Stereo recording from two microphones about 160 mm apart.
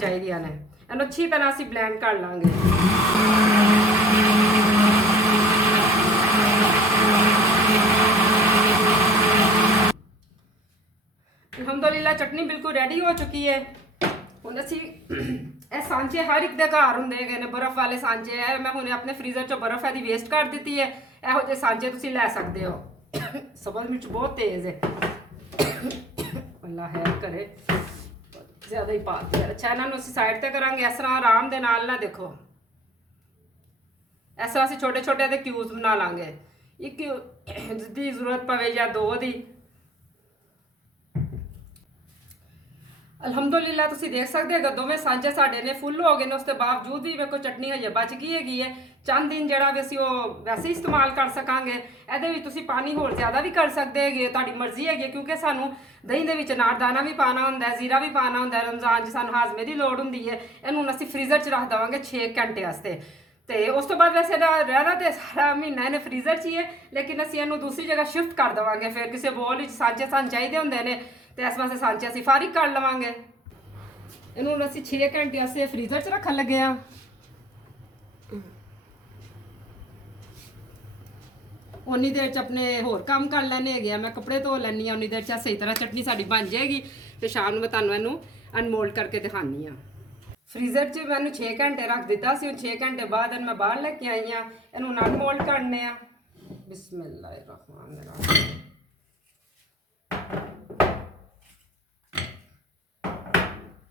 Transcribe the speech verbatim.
ਚਾਹੀਦੀਆਂ ਨੇ। ਇਹਨੂੰ ਅੱਛੀ ਤਰ੍ਹਾਂ ਅਸੀਂ ਬਲੈਂਡ ਕਰ ਲਾਂਗੇ। ਅਲਹਮਦੁਲਿਲਾ ਚਟਨੀ ਬਿਲਕੁਲ ਰੈਡੀ ਹੋ ਚੁੱਕੀ ਹੈ। ਹੁਣ ਅਸੀਂ ਇਹ ਸਾਂਚੇ ਹਰ ਇੱਕ ਦੇ ਘਰ ਹੁੰਦੇ ਹੈਗੇ ਨੇ, ਬਰਫ਼ ਵਾਲੇ ਸਾਂਚੇ ਹੈ। ਮੈਂ ਹੁਣੇ ਆਪਣੇ ਫਰੀਜ਼ਰ 'ਚੋਂ ਬਰਫ਼ ਇਹਦੀ ਵੇਸਟ ਕਰ ਦਿੱਤੀ ਹੈ। ਇਹੋ ਜਿਹੇ ਸਾਂਚੇ ਤੁਸੀਂ ਲੈ ਸਕਦੇ ਹੋ। ਸਬਜ਼ ਮਿਰਚ ਬਹੁਤ ਤੇਜ਼ ਹੈ, ਅੱਲਾ ਹੈ ਕਰੇ ਜ਼ਿਆਦਾ ਹੀ ਪਾ ਦਿੱਤਾ। ਅੱਛਾ, ਇਹਨਾਂ ਨੂੰ ਅਸੀਂ ਸਾਈਡ 'ਤੇ ਕਰਾਂਗੇ ਇਸ ਤਰ੍ਹਾਂ ਆਰਾਮ ਦੇ ਨਾਲ ਨਾ। ਦੇਖੋ ਇਸ ਤਰ੍ਹਾਂ ਅਸੀਂ ਛੋਟੇ ਛੋਟੇ ਦੇ ਕਿਊਬਸ ਬਣਾ ਲਾਂਗੇ। ਇੱਕ ਜਿੱਦੀ ਜ਼ਰੂਰਤ ਪਵੇ ਜਾਂ ਦੋ ਦੀ। ਅਲਹਮਦੁਲਿਲਾ ਤੁਸੀਂ ਦੇਖ ਸਕਦੇ ਹੋ ਦੋਵੇਂ ਸਾਂਝੇ ਸਾਡੇ ਨੇ ਫੁੱਲ ਹੋ ਗਏ ਨੇ। ਉਸ ਤੋਂ ਬਾਵਜੂਦ ਵੀ ਮੇਰੇ ਕੋਲ ਚਟਨੀ ਹਜੇ ਬਚ ਗਈ ਹੈਗੀ ਹੈ। ਚੰਦ ਦਿਨ ਜਿਹੜਾ ਵੀ ਅਸੀਂ ਉਹ ਵੈਸੇ ਇਸਤੇਮਾਲ ਕਰ ਸਕਾਂਗੇ। ਇਹਦੇ ਵਿੱਚ ਤੁਸੀਂ ਪਾਣੀ ਹੋਰ ਜ਼ਿਆਦਾ ਵੀ ਕਰ ਸਕਦੇ ਹੈਗੇ, ਤੁਹਾਡੀ ਮਰਜ਼ੀ ਹੈਗੀ, ਕਿਉਂਕਿ ਸਾਨੂੰ ਦਹੀਂ ਦੇ ਵਿੱਚ ਅਨਾਰਦਾਨਾ ਵੀ ਪਾਉਣਾ ਹੁੰਦਾ ਹੈ, ਜ਼ੀਰਾ ਵੀ ਪਾਉਣਾ ਹੁੰਦਾ ਹੈ। ਰਮਜ਼ਾਨ 'ਚ ਸਾਨੂੰ ਹਾਜ਼ਮੇ ਦੀ ਲੋੜ ਹੁੰਦੀ ਹੈ। ਇਹਨੂੰ ਅਸੀਂ ਫਰੀਜ਼ਰ 'ਚ ਰੱਖ ਦੇਵਾਂਗੇ ਛੇ ਘੰਟੇ ਵਾਸਤੇ। ਤੇ ਉਸ ਤੋਂ ਬਾਅਦ ਵੈਸੇ ਰਹਿਣਾ ਤੇ ਸਾਰਾ ਮਹੀਨਾ ਇਹਨੇ ਫਰੀਜ਼ਰ 'ਚ ਹੀ ਹੈ, ਲੇਕਿਨ ਅਸੀਂ ਇਹਨੂੰ ਦੂਸਰੀ ਜਗ੍ਹਾ ਸ਼ਿਫਟ ਕਰ ਦੇਵਾਂਗੇ। ਫਿਰ ਕਿਸੇ ਬੋਲ ਵਿੱਚ ਸਾਂਚੇ ਸਾਨੂੰ ਚਾਹੀਦੇ ਹੁੰਦੇ ਨੇ ਤੇ ਇਸ ਵਾਸਤੇ ਸਾਂਚੇ ਅਸੀਂ ਫਾਰਿਗ ਕਰ ਲਵਾਂਗੇ। ਇਹਨੂੰ ਅਸੀਂ ਛੇ ਘੰਟੇ ਵਾਸਤੇ ਫਰੀਜ਼ਰ 'ਚ ਰੱਖਣ ਲੱਗੇ ਹਾਂ। ਉਨੀ ਦੇਰ 'ਚ ਆਪਣੇ ਹੋਰ ਕੰਮ ਕਰ ਲੈਣੇ ਹੈਗੇ ਆ। ਮੈਂ ਕੱਪੜੇ ਧੋ ਲੈਣੀ ਆ, ਉਨੀ ਦੇਰ 'ਚ ਸਹੀ ਤਰ੍ਹਾਂ ਚਟਨੀ ਸਾਡੀ ਬਣ ਜਾਏਗੀ। ਤੇ ਸ਼ਾਮ ਨੂੰ ਮੈਂ ਤੁਹਾਨੂੰ ਇਹਨੂੰ ਅਨਮੋਲਡ ਕਰਕੇ ਦਿਖਾਉਂਦੀ ਹਾਂ। ਫਰੀਜ਼ਰ 'ਚ ਮੈਨੂੰ ਛੇ ਘੰਟੇ ਰੱਖ ਦਿੱਤਾ ਸੀ। ਛੇ ਘੰਟੇ ਬਾਅਦ ਇਹਨੂੰ ਮੈਂ ਬਾਹਰ ਲੈ ਕੇ ਆਈ ਹਾਂ। ਇਹਨੂੰ ਅਨਮੋਲਡ ਕਰਨੇ ਆ। ਬਿਸਮਿल्लाहिर्रहमानिर्रहीम।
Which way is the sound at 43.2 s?
35° right (ahead or behind).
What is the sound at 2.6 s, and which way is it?
Vehicle, 20° right (ahead or behind).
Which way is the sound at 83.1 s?
30° left (ahead or behind).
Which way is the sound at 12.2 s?
20° right (ahead or behind).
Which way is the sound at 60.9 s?
20° right (ahead or behind).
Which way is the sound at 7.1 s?
20° right (ahead or behind).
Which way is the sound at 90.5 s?
30° right (ahead or behind).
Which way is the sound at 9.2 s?
20° right (ahead or behind).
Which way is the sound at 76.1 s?
20° left (ahead or behind).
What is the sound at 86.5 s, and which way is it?
Speech, 25° left (ahead or behind).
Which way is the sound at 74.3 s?
75° left (ahead or behind).